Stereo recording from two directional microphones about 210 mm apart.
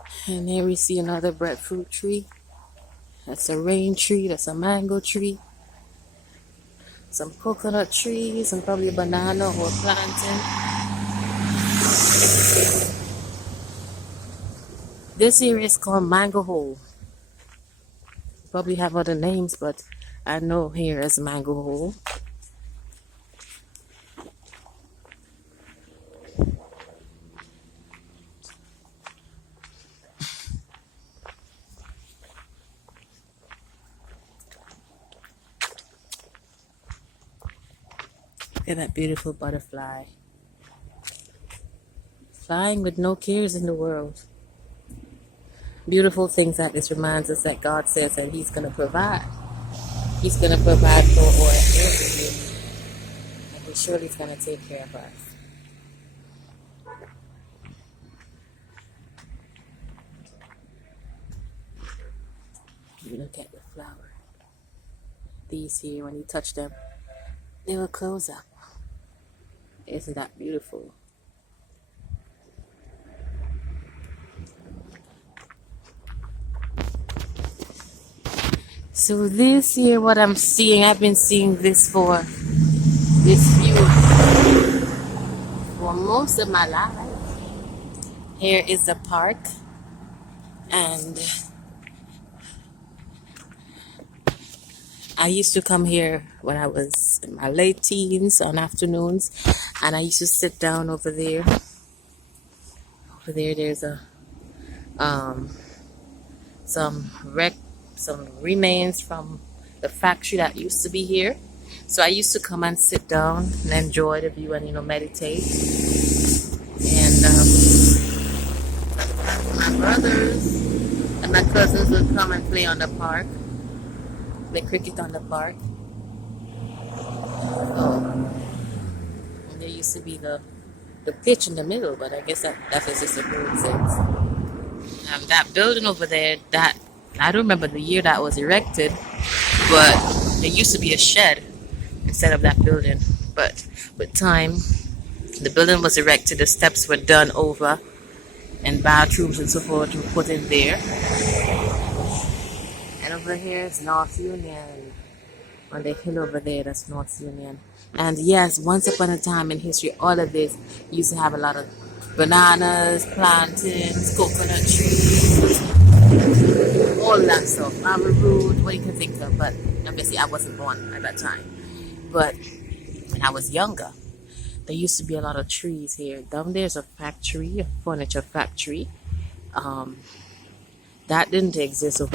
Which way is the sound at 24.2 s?
5° right (ahead or behind).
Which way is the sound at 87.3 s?
25° right (ahead or behind).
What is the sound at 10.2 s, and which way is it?
Speech, 15° left (ahead or behind).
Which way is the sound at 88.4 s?
30° left (ahead or behind).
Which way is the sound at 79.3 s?
15° left (ahead or behind).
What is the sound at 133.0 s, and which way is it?
Speech, 45° left (ahead or behind).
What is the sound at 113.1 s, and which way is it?
Speech, 15° left (ahead or behind).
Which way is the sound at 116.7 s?
40° left (ahead or behind).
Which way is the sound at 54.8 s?
50° left (ahead or behind).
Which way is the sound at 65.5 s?
15° left (ahead or behind).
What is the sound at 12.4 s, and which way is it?
Spray, 45° right (ahead or behind).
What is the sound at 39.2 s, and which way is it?
Speech, 25° left (ahead or behind).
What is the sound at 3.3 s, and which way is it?
Speech, 25° left (ahead or behind).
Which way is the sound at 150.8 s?
50° right (ahead or behind).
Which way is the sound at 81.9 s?
20° left (ahead or behind).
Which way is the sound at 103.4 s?
5° left (ahead or behind).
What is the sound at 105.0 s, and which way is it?
A woman's voice, centre (ahead or behind).